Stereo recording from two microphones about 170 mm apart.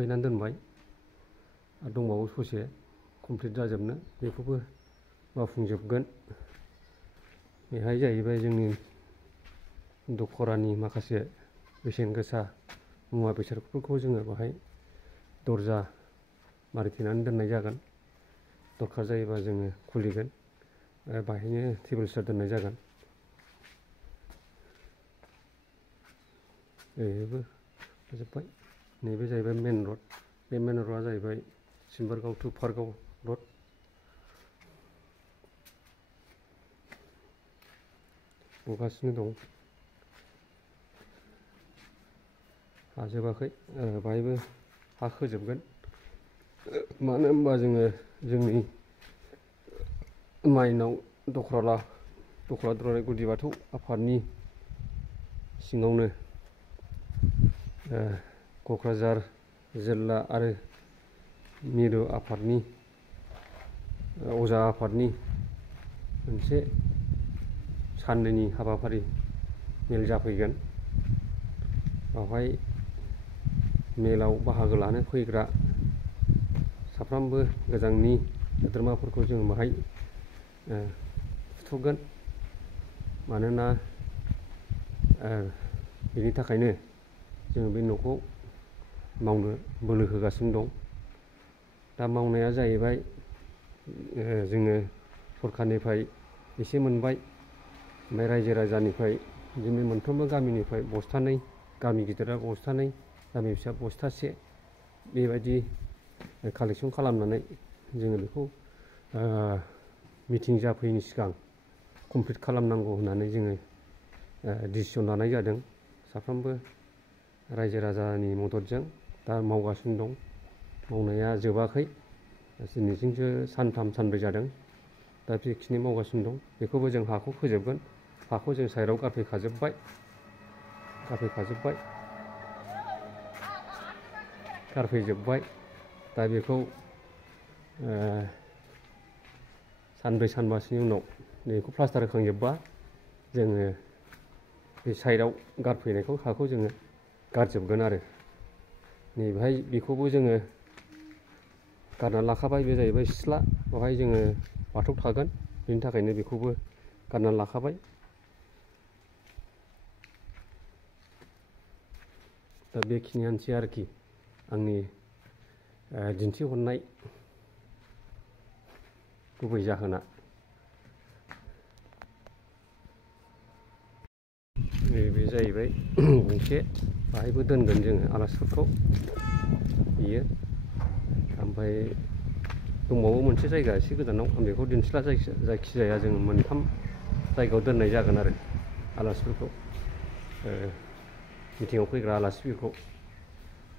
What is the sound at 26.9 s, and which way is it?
Speech, 15° right (ahead or behind).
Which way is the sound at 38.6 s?
15° right (ahead or behind).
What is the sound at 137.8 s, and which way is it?
Speech, 20° right (ahead or behind).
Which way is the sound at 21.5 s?
15° right (ahead or behind).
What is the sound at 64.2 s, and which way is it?
Speech, 15° right (ahead or behind).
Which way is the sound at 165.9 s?
15° right (ahead or behind).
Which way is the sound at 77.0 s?
15° right (ahead or behind).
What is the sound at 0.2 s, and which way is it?
Speech, 15° right (ahead or behind).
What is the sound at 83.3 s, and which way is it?
Speech, 15° right (ahead or behind).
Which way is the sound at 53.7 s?
20° right (ahead or behind).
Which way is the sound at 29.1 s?
10° right (ahead or behind).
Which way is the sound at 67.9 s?
15° right (ahead or behind).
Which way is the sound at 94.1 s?
10° right (ahead or behind).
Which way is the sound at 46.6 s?
5° right (ahead or behind).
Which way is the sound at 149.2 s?
15° right (ahead or behind).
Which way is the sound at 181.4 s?
5° right (ahead or behind).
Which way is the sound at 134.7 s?
10° right (ahead or behind).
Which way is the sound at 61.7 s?
15° right (ahead or behind).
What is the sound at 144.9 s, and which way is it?
Speech, 15° right (ahead or behind).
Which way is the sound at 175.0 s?
10° right (ahead or behind).